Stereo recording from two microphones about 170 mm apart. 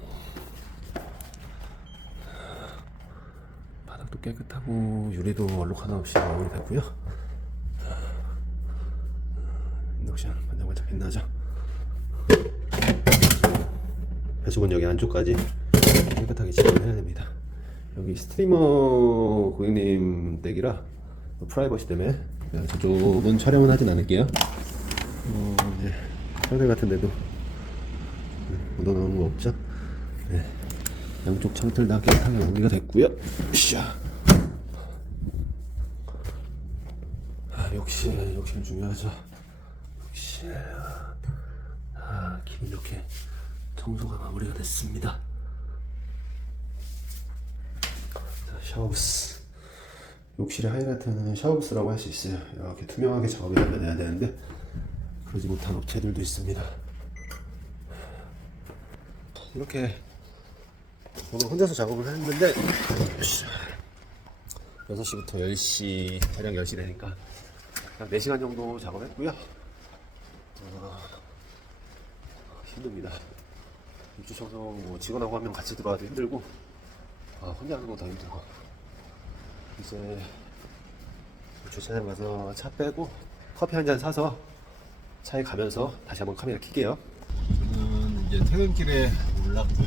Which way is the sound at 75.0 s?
15° right (ahead or behind).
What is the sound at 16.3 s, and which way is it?
Speech, centre (ahead or behind).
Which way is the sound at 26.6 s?
10° left (ahead or behind).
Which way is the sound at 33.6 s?
40° right (ahead or behind).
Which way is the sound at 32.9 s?
20° right (ahead or behind).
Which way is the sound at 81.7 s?
20° right (ahead or behind).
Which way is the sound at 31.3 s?
25° right (ahead or behind).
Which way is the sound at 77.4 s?
20° right (ahead or behind).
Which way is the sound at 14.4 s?
5° left (ahead or behind).